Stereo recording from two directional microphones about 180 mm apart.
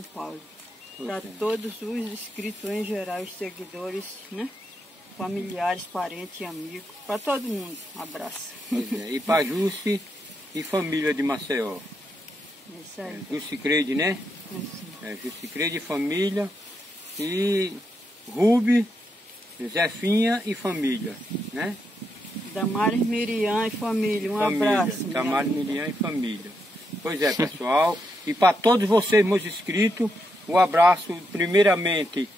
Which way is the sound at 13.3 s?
20° right (ahead or behind).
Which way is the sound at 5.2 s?
5° right (ahead or behind).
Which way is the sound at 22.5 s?
5° right (ahead or behind).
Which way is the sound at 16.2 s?
15° right (ahead or behind).